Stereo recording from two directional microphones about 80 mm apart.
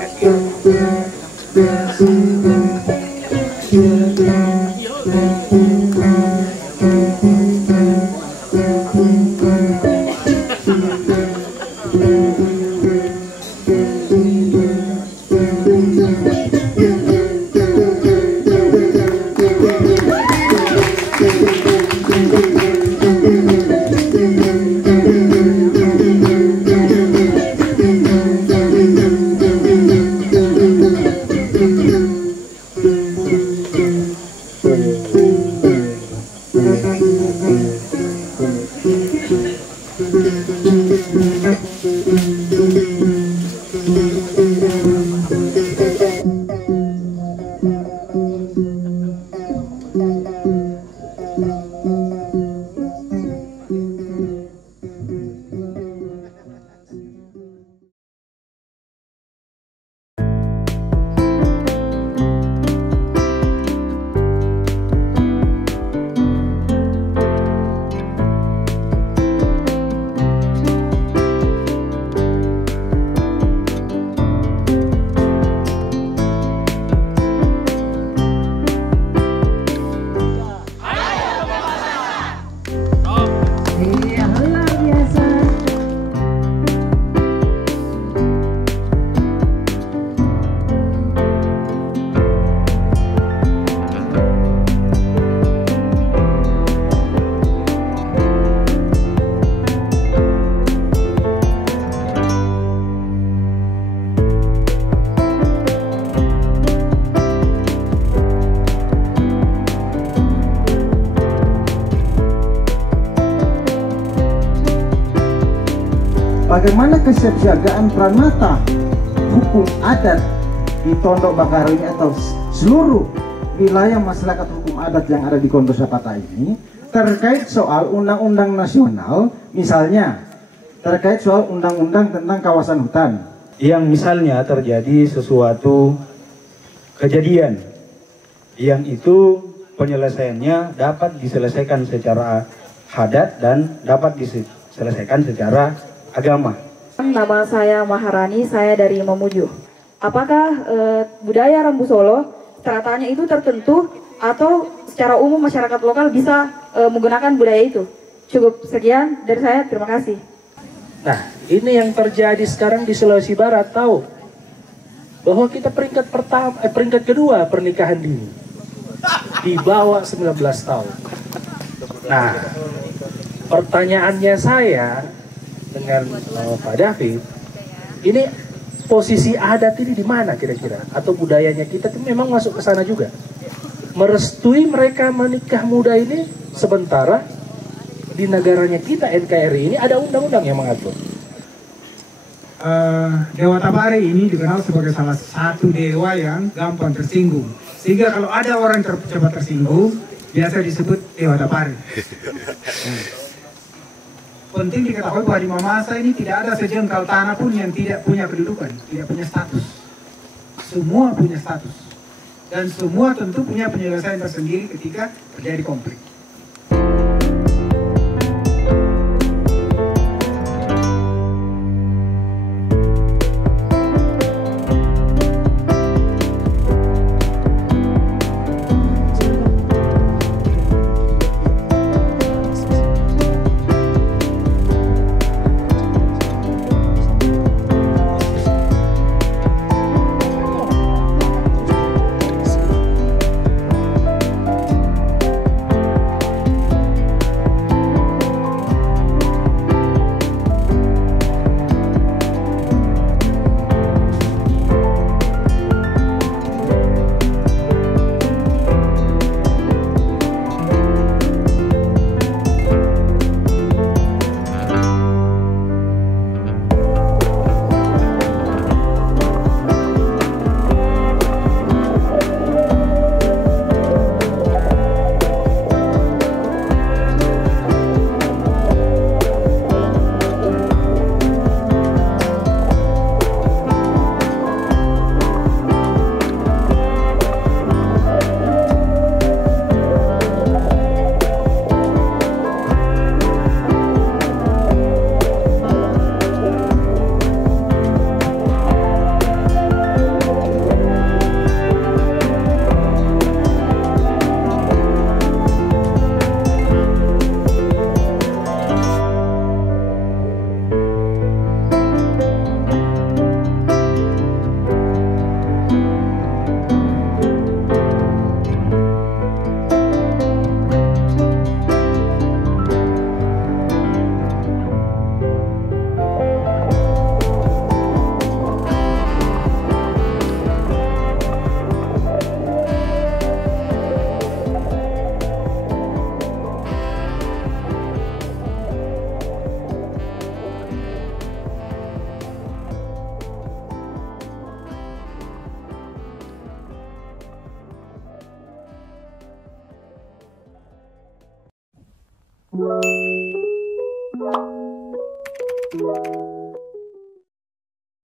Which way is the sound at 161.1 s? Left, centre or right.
Right.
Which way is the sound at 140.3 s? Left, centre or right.
Centre.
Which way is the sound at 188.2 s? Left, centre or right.
Right.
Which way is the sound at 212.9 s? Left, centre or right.
Centre.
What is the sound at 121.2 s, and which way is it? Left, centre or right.
Speech, left.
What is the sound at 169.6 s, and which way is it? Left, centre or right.
Speech, right.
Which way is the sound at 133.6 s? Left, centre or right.
Centre.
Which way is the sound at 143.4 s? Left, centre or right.
Centre.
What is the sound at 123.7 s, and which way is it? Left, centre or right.
Speech, left.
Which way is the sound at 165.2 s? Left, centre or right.
Right.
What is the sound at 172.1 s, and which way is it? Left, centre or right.
Speech, right.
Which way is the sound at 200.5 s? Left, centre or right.
Centre.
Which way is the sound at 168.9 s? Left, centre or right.
Left.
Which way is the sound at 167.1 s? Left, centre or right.
Right.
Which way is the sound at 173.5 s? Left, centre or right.
Right.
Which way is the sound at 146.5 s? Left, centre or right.
Centre.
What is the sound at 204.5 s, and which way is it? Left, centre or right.
Speech, centre.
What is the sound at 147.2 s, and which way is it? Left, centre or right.
Speech, centre.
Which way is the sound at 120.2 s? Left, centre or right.
Centre.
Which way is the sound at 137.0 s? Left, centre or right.
Centre.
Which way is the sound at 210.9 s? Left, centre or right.
Centre.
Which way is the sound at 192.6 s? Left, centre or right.
Centre.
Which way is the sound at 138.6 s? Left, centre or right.
Centre.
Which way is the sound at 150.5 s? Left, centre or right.
Left.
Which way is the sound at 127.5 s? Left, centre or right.
Left.